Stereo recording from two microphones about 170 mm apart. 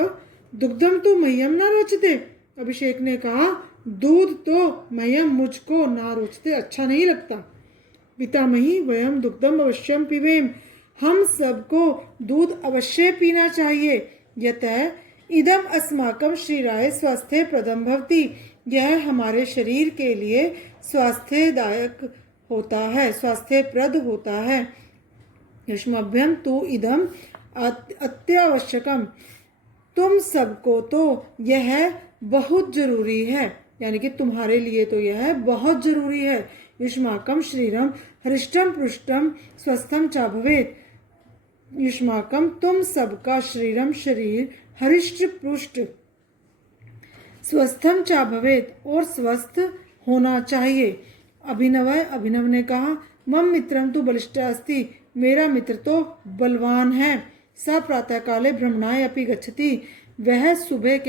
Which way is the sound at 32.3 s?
65° right (ahead or behind).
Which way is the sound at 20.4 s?
55° right (ahead or behind).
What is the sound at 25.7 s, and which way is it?
A woman's voice, 55° right (ahead or behind).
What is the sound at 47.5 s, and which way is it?
A woman's voice, 65° right (ahead or behind).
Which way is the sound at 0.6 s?
60° right (ahead or behind).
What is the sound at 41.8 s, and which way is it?
A woman's voice, 65° right (ahead or behind).